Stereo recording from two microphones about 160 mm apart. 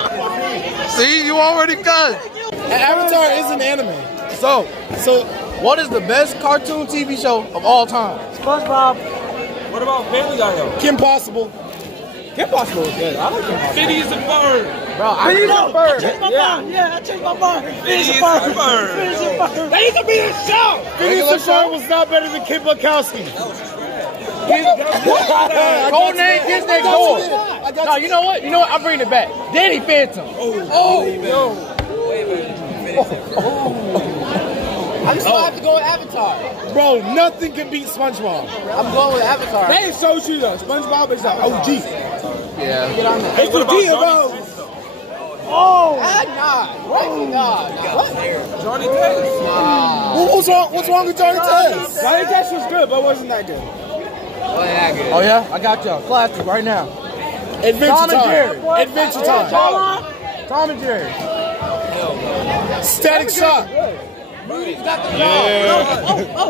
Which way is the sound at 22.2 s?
40° right (ahead or behind).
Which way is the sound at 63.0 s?
60° right (ahead or behind).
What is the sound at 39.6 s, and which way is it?
A man's voice, 55° left (ahead or behind).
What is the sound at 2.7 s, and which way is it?
Speech, 50° right (ahead or behind).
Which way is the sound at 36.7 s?
55° right (ahead or behind).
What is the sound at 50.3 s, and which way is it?
Speech, 60° right (ahead or behind).